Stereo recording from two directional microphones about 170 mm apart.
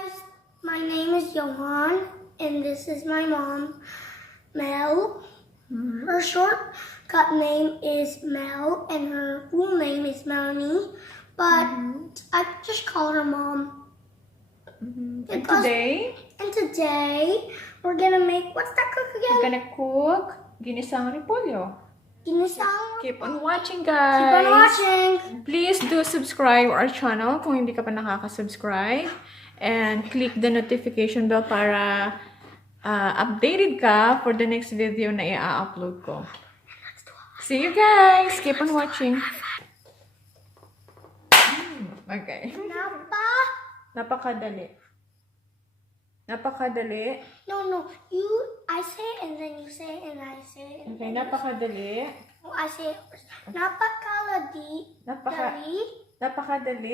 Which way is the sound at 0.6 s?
20° left (ahead or behind).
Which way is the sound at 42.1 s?
5° right (ahead or behind).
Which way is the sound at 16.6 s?
20° left (ahead or behind).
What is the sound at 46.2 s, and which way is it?
Speech, 15° right (ahead or behind).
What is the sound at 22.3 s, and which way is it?
A child's voice, 20° left (ahead or behind).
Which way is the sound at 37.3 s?
5° left (ahead or behind).